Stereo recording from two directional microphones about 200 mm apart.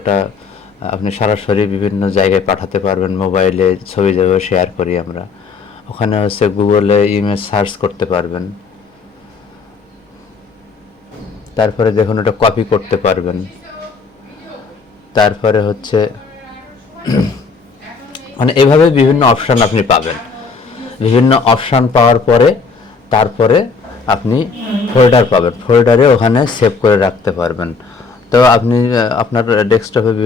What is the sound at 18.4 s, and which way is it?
Speech, 25° left (ahead or behind).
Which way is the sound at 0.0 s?
35° left (ahead or behind).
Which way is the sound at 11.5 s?
20° left (ahead or behind).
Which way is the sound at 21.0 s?
25° left (ahead or behind).